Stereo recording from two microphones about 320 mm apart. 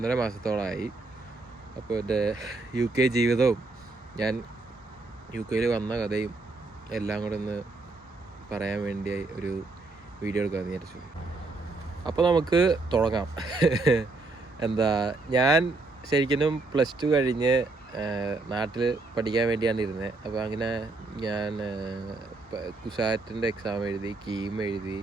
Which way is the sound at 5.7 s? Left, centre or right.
Centre.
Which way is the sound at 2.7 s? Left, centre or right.
Centre.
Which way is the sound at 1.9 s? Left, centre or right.
Centre.